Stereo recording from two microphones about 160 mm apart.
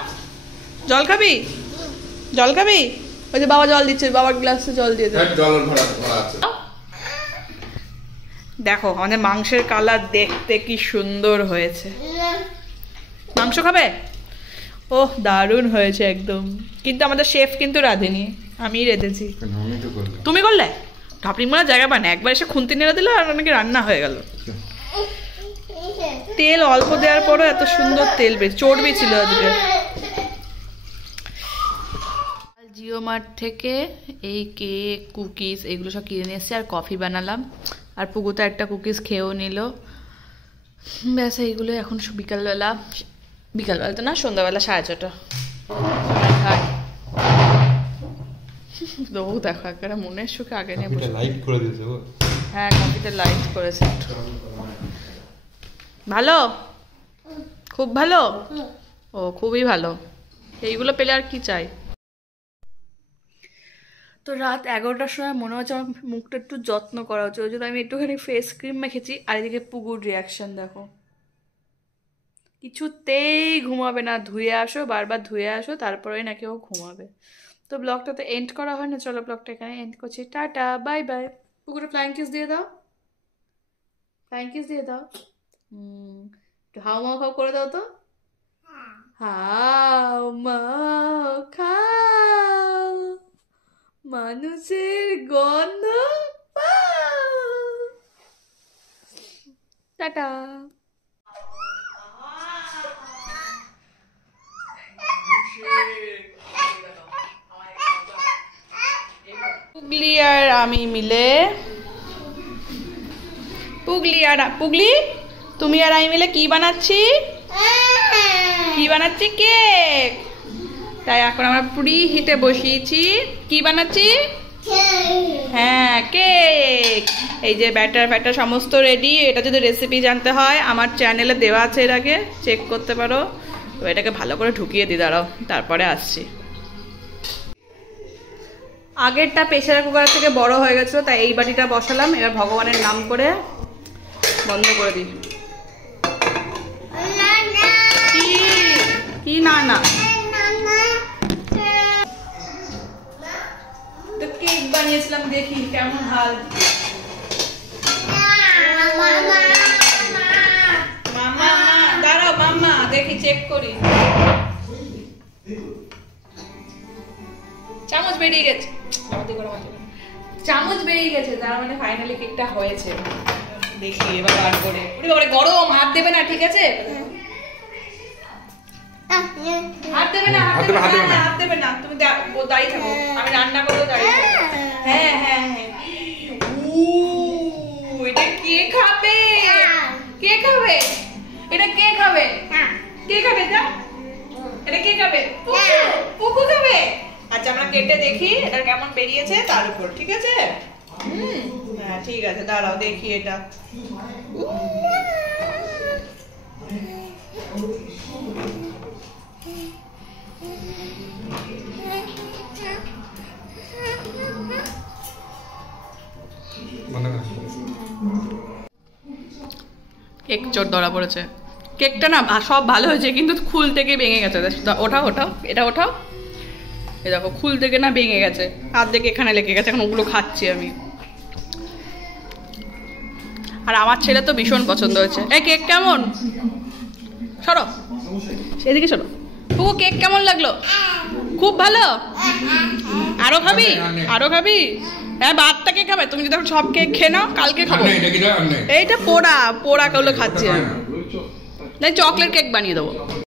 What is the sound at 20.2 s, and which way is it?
Speech, 5° right (ahead or behind).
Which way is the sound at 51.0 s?
40° right (ahead or behind).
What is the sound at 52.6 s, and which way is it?
A woman's voice, 10° right (ahead or behind).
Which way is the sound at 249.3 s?
10° right (ahead or behind).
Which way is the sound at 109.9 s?
5° right (ahead or behind).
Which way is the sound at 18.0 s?
10° left (ahead or behind).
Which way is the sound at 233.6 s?
5° right (ahead or behind).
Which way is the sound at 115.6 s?
15° right (ahead or behind).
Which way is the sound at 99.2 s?
45° left (ahead or behind).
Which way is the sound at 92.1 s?
70° left (ahead or behind).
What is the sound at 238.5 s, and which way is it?
A woman's voice, 15° left (ahead or behind).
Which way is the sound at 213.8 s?
65° right (ahead or behind).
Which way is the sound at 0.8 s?
Centre (ahead or behind).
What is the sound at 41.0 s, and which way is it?
A woman's voice, centre (ahead or behind).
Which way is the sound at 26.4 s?
Centre (ahead or behind).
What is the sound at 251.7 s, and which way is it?
A woman's voice, 5° right (ahead or behind).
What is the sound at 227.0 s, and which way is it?
A woman's voice, 5° right (ahead or behind).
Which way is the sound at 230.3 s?
5° right (ahead or behind).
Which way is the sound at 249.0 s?
25° right (ahead or behind).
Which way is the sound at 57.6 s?
5° right (ahead or behind).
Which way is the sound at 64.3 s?
10° right (ahead or behind).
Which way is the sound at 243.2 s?
Centre (ahead or behind).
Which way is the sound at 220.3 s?
10° right (ahead or behind).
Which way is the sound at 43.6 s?
5° left (ahead or behind).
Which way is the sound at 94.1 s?
70° left (ahead or behind).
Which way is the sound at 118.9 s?
5° right (ahead or behind).